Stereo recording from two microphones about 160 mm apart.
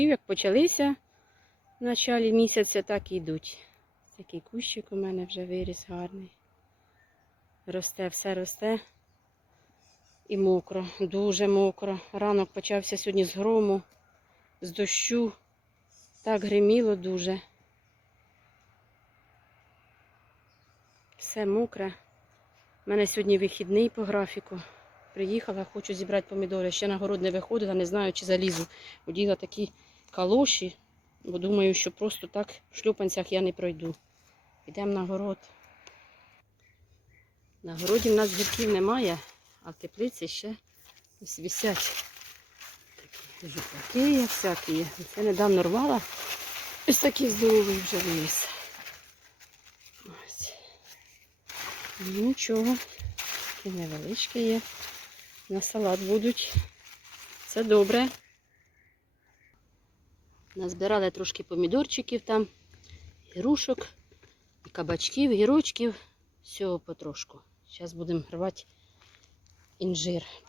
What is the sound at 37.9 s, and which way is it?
Speech, 5° right (ahead or behind).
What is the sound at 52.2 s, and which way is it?
Speech, 15° right (ahead or behind).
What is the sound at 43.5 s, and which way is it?
Speech, 15° right (ahead or behind).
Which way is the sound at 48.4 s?
10° right (ahead or behind).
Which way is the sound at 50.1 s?
5° right (ahead or behind).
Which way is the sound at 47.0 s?
10° right (ahead or behind).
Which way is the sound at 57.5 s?
5° right (ahead or behind).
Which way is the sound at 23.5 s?
10° right (ahead or behind).